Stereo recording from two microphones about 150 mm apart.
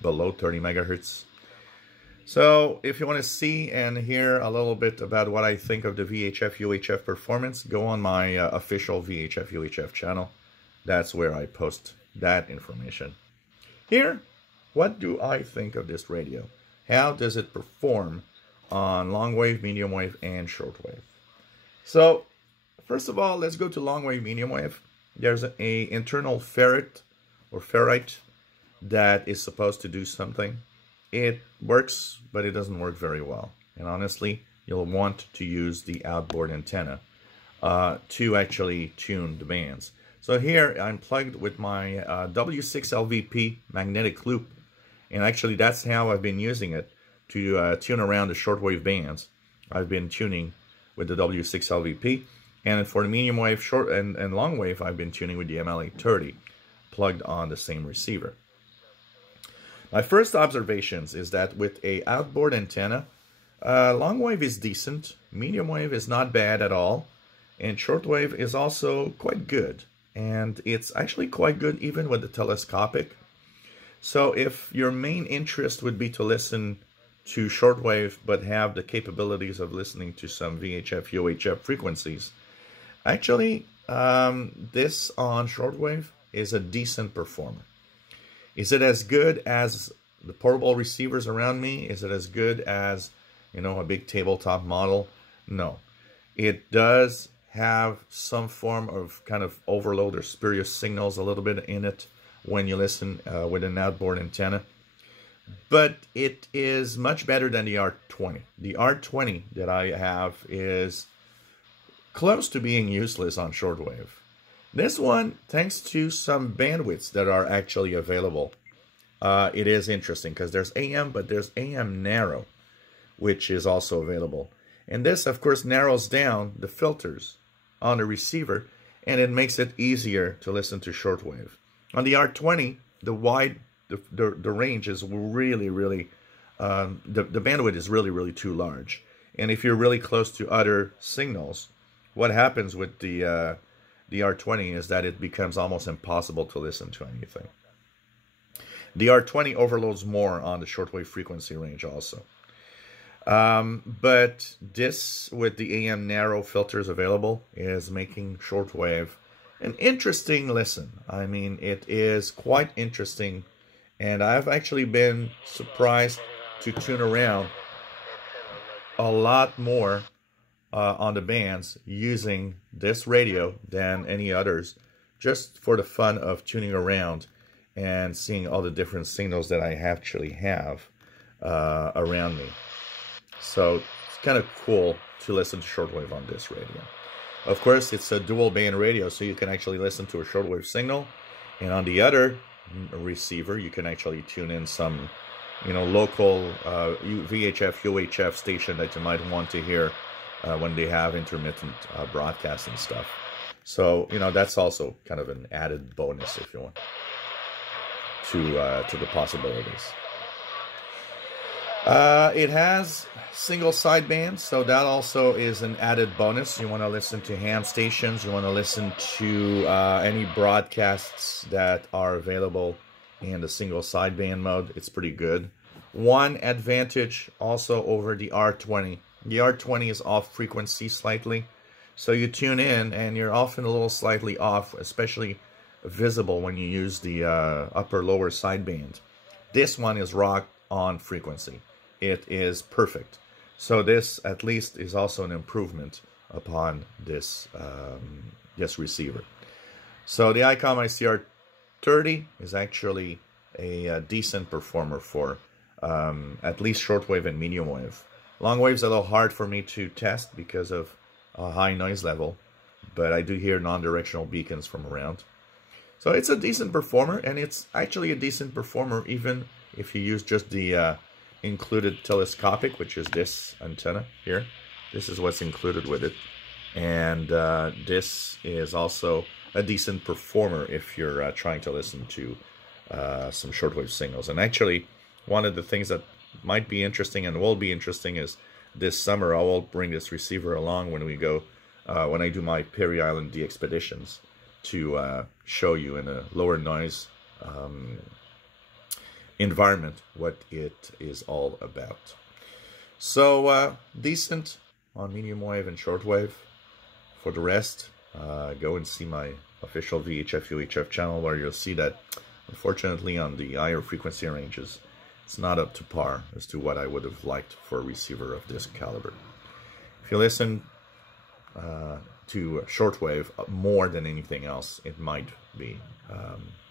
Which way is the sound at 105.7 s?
25° left (ahead or behind).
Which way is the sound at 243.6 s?
15° left (ahead or behind).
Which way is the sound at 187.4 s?
20° left (ahead or behind).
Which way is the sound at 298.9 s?
25° left (ahead or behind).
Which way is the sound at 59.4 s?
25° left (ahead or behind).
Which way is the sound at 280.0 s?
20° left (ahead or behind).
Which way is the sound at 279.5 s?
20° left (ahead or behind).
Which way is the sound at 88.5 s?
20° left (ahead or behind).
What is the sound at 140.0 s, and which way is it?
Speech, 15° left (ahead or behind).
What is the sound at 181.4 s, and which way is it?
Speech, 25° left (ahead or behind).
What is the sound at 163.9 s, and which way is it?
Speech, 25° left (ahead or behind).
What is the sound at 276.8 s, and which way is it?
Speech, 20° left (ahead or behind).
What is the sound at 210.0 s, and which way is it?
Vehicle, 20° left (ahead or behind).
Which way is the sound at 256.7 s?
10° left (ahead or behind).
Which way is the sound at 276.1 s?
40° left (ahead or behind).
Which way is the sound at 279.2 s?
30° left (ahead or behind).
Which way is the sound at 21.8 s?
25° left (ahead or behind).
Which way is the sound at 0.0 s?
20° left (ahead or behind).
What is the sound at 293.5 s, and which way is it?
Speech, 20° left (ahead or behind).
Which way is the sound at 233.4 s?
20° left (ahead or behind).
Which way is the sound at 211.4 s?
20° left (ahead or behind).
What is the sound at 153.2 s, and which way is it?
Speech, 10° left (ahead or behind).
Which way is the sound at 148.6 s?
25° left (ahead or behind).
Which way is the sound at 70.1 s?
15° left (ahead or behind).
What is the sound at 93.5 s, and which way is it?
Speech, 20° left (ahead or behind).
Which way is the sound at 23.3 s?
25° left (ahead or behind).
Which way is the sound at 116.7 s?
25° left (ahead or behind).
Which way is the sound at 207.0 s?
20° left (ahead or behind).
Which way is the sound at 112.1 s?
25° left (ahead or behind).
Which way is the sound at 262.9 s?
15° left (ahead or behind).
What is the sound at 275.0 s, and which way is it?
Speech, 15° left (ahead or behind).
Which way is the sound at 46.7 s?
15° left (ahead or behind).